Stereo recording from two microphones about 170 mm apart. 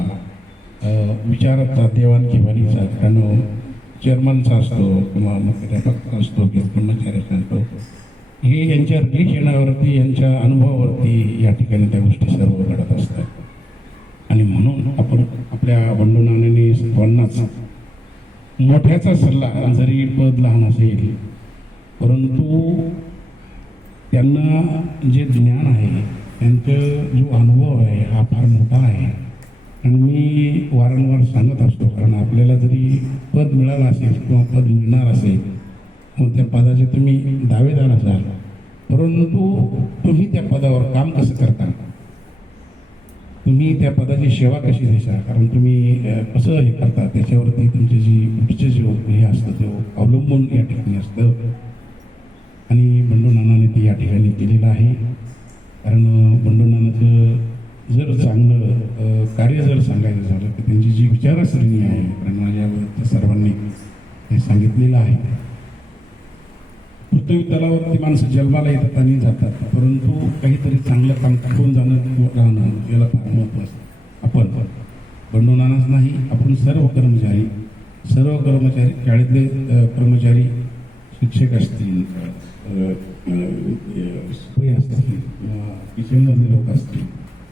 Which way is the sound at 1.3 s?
45° left (ahead or behind).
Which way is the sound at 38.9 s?
50° left (ahead or behind).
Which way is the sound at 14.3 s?
40° left (ahead or behind).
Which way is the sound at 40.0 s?
50° left (ahead or behind).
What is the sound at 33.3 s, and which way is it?
A man's voice, 45° left (ahead or behind).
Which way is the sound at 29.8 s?
45° left (ahead or behind).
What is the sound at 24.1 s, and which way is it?
Speech, 40° left (ahead or behind).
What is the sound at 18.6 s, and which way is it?
A man's voice, 45° left (ahead or behind).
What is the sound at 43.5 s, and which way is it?
A man's voice, 50° left (ahead or behind).